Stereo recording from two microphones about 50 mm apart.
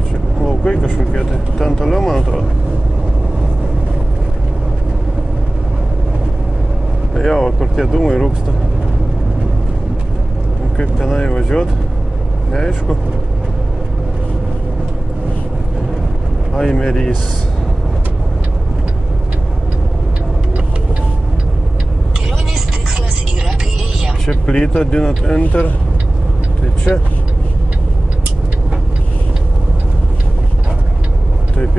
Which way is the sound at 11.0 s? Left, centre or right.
Centre.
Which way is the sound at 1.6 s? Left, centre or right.
Centre.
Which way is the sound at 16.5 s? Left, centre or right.
Centre.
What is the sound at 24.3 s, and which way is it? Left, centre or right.
Speech, centre.